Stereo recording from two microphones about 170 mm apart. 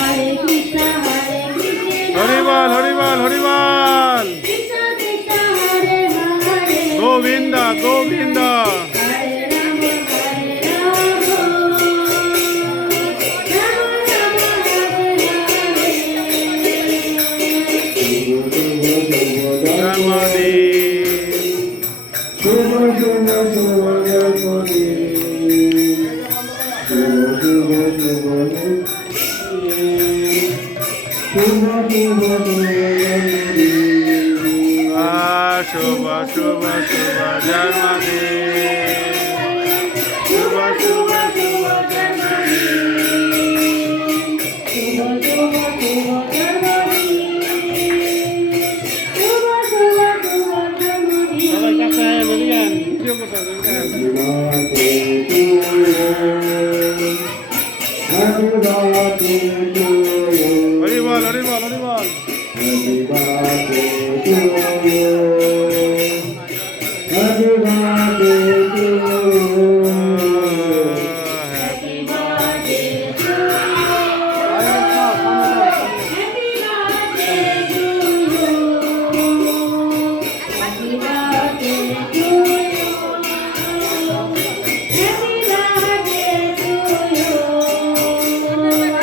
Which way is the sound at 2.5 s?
10° right (ahead or behind).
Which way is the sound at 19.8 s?
5° right (ahead or behind).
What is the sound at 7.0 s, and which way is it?
Music, 5° right (ahead or behind).